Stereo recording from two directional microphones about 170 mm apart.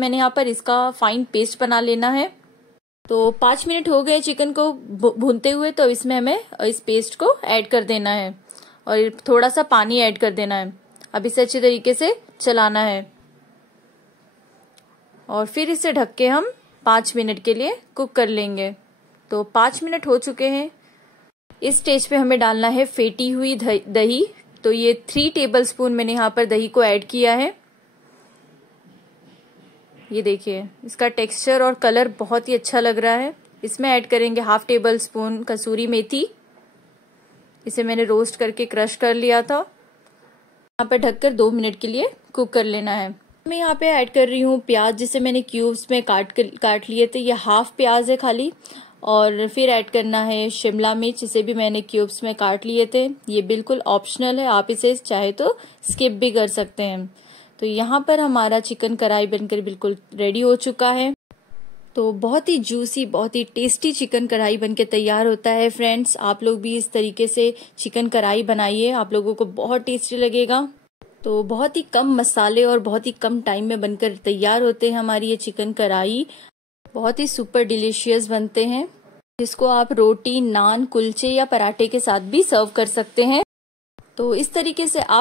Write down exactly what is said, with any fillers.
मैंने यहाँ पर इसका फाइन पेस्ट बना लेना है। तो पांच मिनट हो गए चिकन को भूनते हुए, तो इसमें हमें इस पेस्ट को ऐड कर देना है और थोड़ा सा पानी ऐड कर देना है। अब इसे अच्छी तरीके से चलाना है और फिर इसे ढक के हम पांच मिनट के लिए कुक कर लेंगे। तो पांच मिनट हो चुके हैं। इस स्टेज पे हमें डालना है फेंटी हुई दही। तो ये थ्री टेबलस्पून मैंने यहाँ पर दही को ऐड किया है। ये देखिए इसका टेक्सचर और कलर बहुत ही अच्छा लग रहा है। इसमें ऐड करेंगे हाफ टेबल स्पून कसूरी मेथी। इसे मैंने रोस्ट करके क्रश कर लिया था। यहाँ पे ढककर दो मिनट के लिए कुक कर लेना है। मैं यहाँ पे ऐड कर रही हूँ प्याज, जिसे मैंने क्यूब्स में काट कर काट लिए थे। ये हाफ प्याज है खाली। और फिर ऐड करना है शिमला मिर्च, इसे भी मैंने क्यूब्स में काट लिए थे। ये बिल्कुल ऑप्शनल है, आप इसे चाहे तो स्किप भी कर सकते हैं। तो यहाँ पर हमारा चिकन कढ़ाई बनकर बिल्कुल रेडी हो चुका है। तो बहुत ही जूसी, बहुत ही टेस्टी चिकन कढ़ाई बनके तैयार होता है। फ्रेंड्स, आप लोग भी इस तरीके से चिकन कढ़ाई बनाइए, आप लोगों को बहुत टेस्टी लगेगा। तो बहुत ही कम मसाले और बहुत ही कम टाइम में बनकर तैयार होते हैं हमारी ये चिकन कढ़ाई। बहुत ही सुपर डिलीशियस बनते हैं, जिसको आप रोटी, नान, कुलचे या पराठे के साथ भी सर्व कर सकते हैं। तो इस तरीके से आप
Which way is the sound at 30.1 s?
20° left (ahead or behind).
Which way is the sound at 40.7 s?
35° left (ahead or behind).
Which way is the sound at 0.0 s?
30° left (ahead or behind).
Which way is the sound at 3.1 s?
45° left (ahead or behind).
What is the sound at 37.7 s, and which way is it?
A woman's voice, 20° left (ahead or behind).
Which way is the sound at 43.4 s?
45° left (ahead or behind).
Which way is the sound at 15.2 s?
20° left (ahead or behind).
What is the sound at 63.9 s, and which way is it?
A woman's voice, 50° left (ahead or behind).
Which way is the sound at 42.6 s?
25° left (ahead or behind).